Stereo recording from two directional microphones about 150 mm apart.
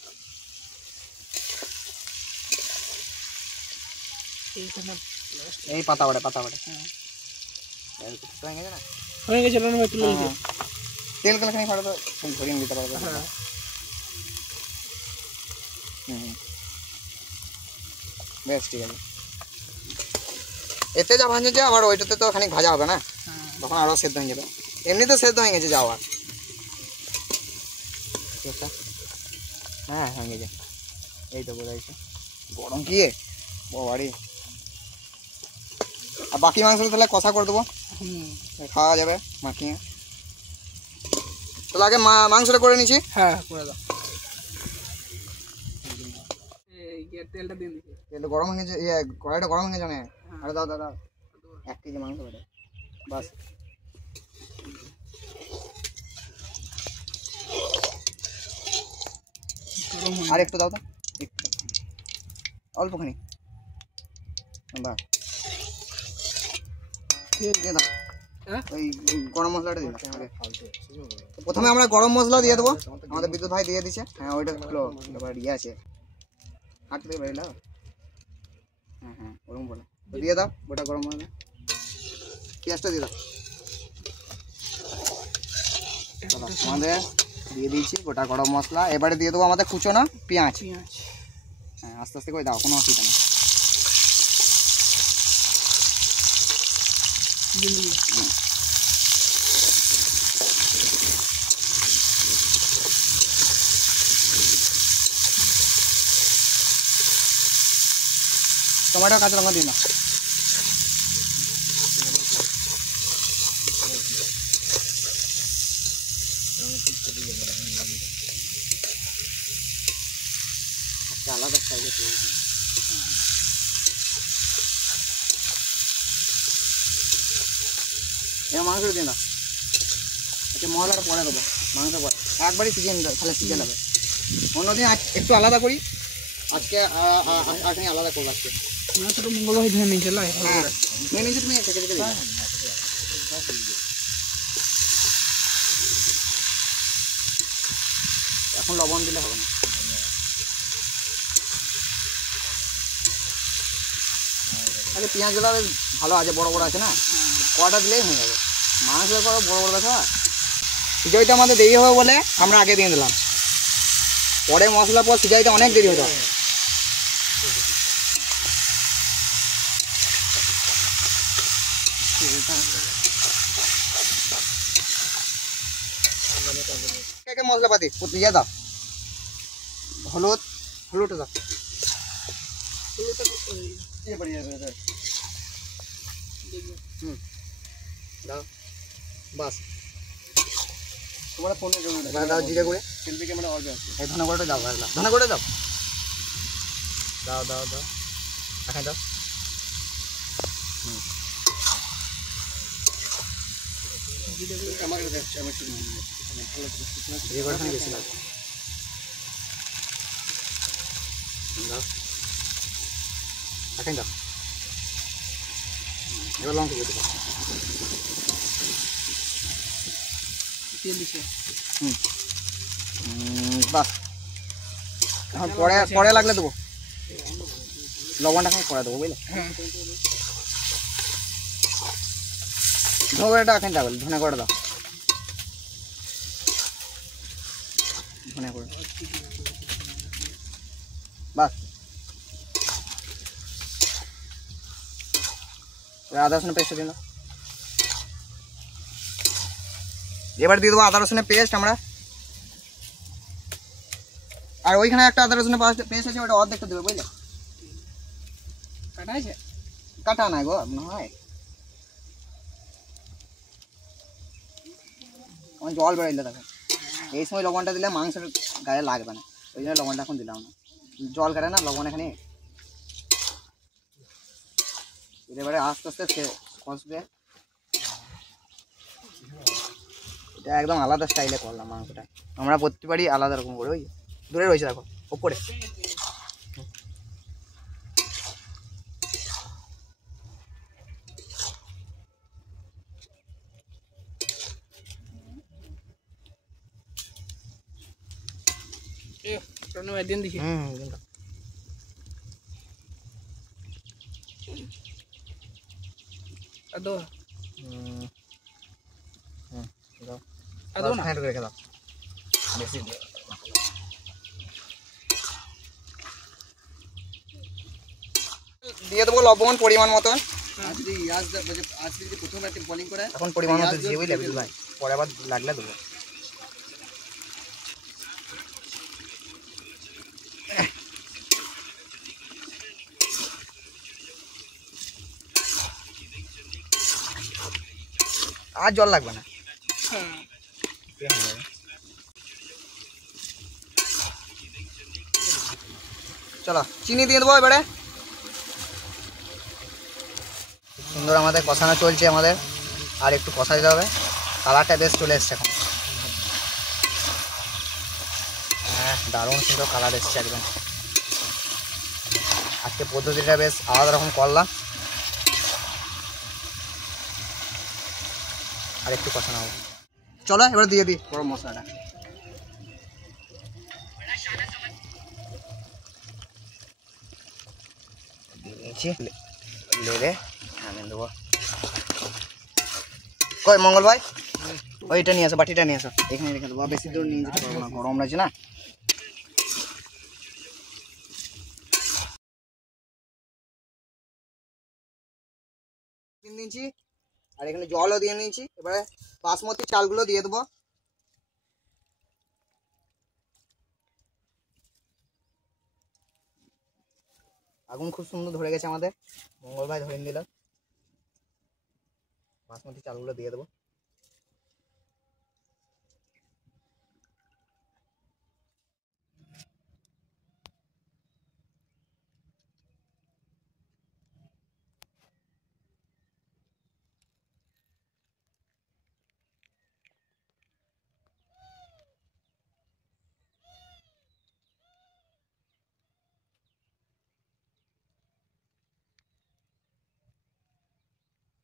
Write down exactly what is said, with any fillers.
এই পাতা বড়ে পাতা বড়ে হ্যাঁ এই তো হয়ে গেছে না হয়ে গেছে না তুলে দিতে তেল কলা খাই ফাড়া তো ধরিয়ে নিতে পারবে হ্যাঁ হুম বেশ ঠিক আছে এতে যা ভাজছে যে আবার ওইটাতে তো খানিক ভাজা হবে না তখন আরো সেদ্ধ হয়ে যাবে এমনিতে সেদ্ধ হয়ে গেছে যাওয়া হ্যাঁ হয়ে গেছে এই তো বোঝাইছে গরম কি বাড়ি আর বাকি মাংসটা তাহলে কষা করে দেবো খাওয়া যাবে মাখিয়ে তাহলে আগে মাংসটা করে নিচ্ছি হ্যাঁ করে দাও তেলটা দিয়ে দিচ্ছি তেলটা গরম হয়ে গেছে ইয়ে কড়াইটা গরম হয়ে গেছে না আরে দাও দাদা এক কেজি মাংস বেটা বাস আর একটু দাও তো একটু অল্পখানি বাস দিয়ে দাও ওই গরম মশলাটা দিয়ে প্রথমে আমরা গরম মশলা দিয়ে দেবো আমাদের বিদ্যুৎ ভাই দিয়ে দিচ্ছে হ্যাঁ ওইটা ইয়ে আছে হাট থেকে বেরিয়ে হ্যাঁ হ্যাঁ ওরকম বলো দিয়ে দাও ওটা গরম মশলা পেঁয়াজটা দিয়ে দাও আমাদের দিয়ে দিয়েছি গোটা গরম মশলা এবারে দিয়ে দেবো আমাদের কুচোনা পেঁয়াজ হ্যাঁ আস্তে আস্তে করে দাও কোনো অসুবিধা নেই টমেটো কাঁচা লঙ্কা দিন না আলাদা স্টাইলে এবার মাংস দিয়ে না আচ্ছা মশলাটা পরে দেবো মাংস পরে একবারই সিজে নিতে তাহলে সিজে নেবে অন্যদিন একটু আলাদা করি আজকে আজকে আলাদা করবো আজকে মাংসটা মঙ্গল হয় ধুয়ে নিয়েছিল হ্যাঁ ধুয়ে নিয়েছি তুমি থেকে থেকে দিও এখন লবণ দিলে হবে না আরে পেঁয়াজগুলো বেশ ভালো আছে বড় বড় আছে না কটা দিলেই হয়ে যাবে মাংস করো বড় বড় দেখা সিজাইতে আমাদের দেরি হবে বলে আমরা আগে দিয়ে দিলাম পরে মশলা পর সিজাইতে অনেক দেরি হতো মশলাপাতি দিয়ে দাও হলুদ হলুদটা দাও হুম দাও বাস তোমার ফোনে দাও জিরে করে সেলফি ক্যামেরা অল আছে এই ধনে গুঁড়োটা দাও ধনে গুঁড়ো দাও দাও দাও দাও এখানে দাও হুম জিরে গুঁড়ো আমার কাছে আছে আমি শুনি ভালো জিরে গুঁড়োটা বেশি লাগে দাও এখানে দাও এবার লঙ্কা দিয়ে দেবো তেল দিচ্ছে হুম বাস এখন পরে পরে লাগলে দেবো লবণটা এখন পরে দেবো বুঝলে ধনেটা এখন দাও ধনে করে দাও ধনিয়া গুঁড়ো বাস আদা রসুন পেস্ট দিন এবার দিয়ে দেবো আদা রসুনের পেস্ট আমরা আর ওইখানে একটা আদা রসুনের পেস্ট আছে ওটা অর্ধেকটা দেবে বুঝলে কাটা আছে কাটা না গো মনে হয় জল বেড়াইলে দেখো এই সময় লবণটা দিলে মাংসের গায়ে লাগবে না ওই জন্য লবণটা এখন দিলাম না জল কাটে না লবণ এখানে এবারে আস্তে আস্তে কষবে এটা একদম আলাদা স্টাইলে করলাম মাংসটা আমরা প্রতিবারই আলাদা রকম করে ওই দূরে রয়েছে দেখো ওপরে একদিন দেখি হুম আদো হুম হুম দাও আদো না হাইড করে রেখে দাও বেশি দিয়ে দেবো লবণ পরিমাণ মতো আজ যদি ইয়াজ মানে আজ যদি প্রথমে একটা বোলিং করে এখন পরিমাণ মতো দিয়ে বুঝলে ভাই পরে আবার লাগলে দেবো আর জল লাগবে না চলো চিনি দিয়ে দেবো এবারে সুন্দর আমাদের কষানো চলছে আমাদের আর একটু কষা দিতে হবে কালারটা বেশ চলে এসছে এখন হ্যাঁ দারুণ সুন্দর কালার এসছে একদম আজকে পদ্ধতিটা বেশ আলাদা রকম করলাম আর একটু কষানো হবে চলো এবার দিয়ে দিই গরম মশলাটা দিয়েছি লেড়ে নামিয়ে দেবো কই মঙ্গল ভাই ওইটা নিয়ে আসো বাটিটা নিয়ে আসো এখানে রেখে দেবো বেশি দূর নিয়ে যেতে পারবো না গরম লাগছে না দিয়েছি আর এখানে জলও দিয়ে নিয়েছি এবারে বাসমতি চালগুলো দিয়ে দেবো আগুন খুব সুন্দর ধরে গেছে আমাদের মঙ্গল ভাই ধরে দিলাম বাসমতি চালগুলো দিয়ে দেবো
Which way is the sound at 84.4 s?
5° left (ahead or behind).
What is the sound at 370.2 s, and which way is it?
A man's voice, 45° left (ahead or behind).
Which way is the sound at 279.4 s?
10° left (ahead or behind).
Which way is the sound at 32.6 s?
35° left (ahead or behind).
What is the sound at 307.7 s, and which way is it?
Insect, 10° left (ahead or behind).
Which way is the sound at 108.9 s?
60° left (ahead or behind).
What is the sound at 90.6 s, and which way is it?
Speech, 35° right (ahead or behind).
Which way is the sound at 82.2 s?
30° left (ahead or behind).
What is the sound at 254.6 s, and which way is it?
Speech, centre (ahead or behind).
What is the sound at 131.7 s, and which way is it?
Speech, 45° left (ahead or behind).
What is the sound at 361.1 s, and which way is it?
Stir, 30° left (ahead or behind).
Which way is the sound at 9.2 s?
40° right (ahead or behind).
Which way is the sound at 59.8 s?
40° left (ahead or behind).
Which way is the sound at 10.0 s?
40° left (ahead or behind).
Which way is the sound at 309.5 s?
10° left (ahead or behind).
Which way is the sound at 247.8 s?
5° left (ahead or behind).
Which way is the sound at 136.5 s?
75° left (ahead or behind).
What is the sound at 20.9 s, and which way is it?
Speech, 35° left (ahead or behind).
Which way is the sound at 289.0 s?
5° left (ahead or behind).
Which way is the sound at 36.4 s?
50° left (ahead or behind).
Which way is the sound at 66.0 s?
40° left (ahead or behind).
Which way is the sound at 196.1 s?
5° left (ahead or behind).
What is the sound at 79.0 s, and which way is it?
Speech, 35° left (ahead or behind).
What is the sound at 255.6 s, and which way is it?
Speech, 15° right (ahead or behind).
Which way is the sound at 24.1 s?
35° left (ahead or behind).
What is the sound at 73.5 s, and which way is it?
Speech, 50° left (ahead or behind).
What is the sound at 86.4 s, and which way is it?
Speech, 40° left (ahead or behind).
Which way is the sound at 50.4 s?
25° left (ahead or behind).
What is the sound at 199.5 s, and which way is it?
Water, 30° left (ahead or behind).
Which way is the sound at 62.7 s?
45° left (ahead or behind).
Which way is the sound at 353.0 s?
25° left (ahead or behind).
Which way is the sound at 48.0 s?
40° left (ahead or behind).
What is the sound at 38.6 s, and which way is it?
Speech, 50° left (ahead or behind).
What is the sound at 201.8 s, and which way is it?
Stir, 5° left (ahead or behind).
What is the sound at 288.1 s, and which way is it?
Stir, 5° left (ahead or behind).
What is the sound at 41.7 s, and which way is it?
Speech, 40° left (ahead or behind).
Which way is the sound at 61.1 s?
45° left (ahead or behind).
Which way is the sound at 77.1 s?
30° left (ahead or behind).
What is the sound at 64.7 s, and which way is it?
Clicking, 40° left (ahead or behind).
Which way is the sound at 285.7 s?
5° left (ahead or behind).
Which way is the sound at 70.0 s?
35° left (ahead or behind).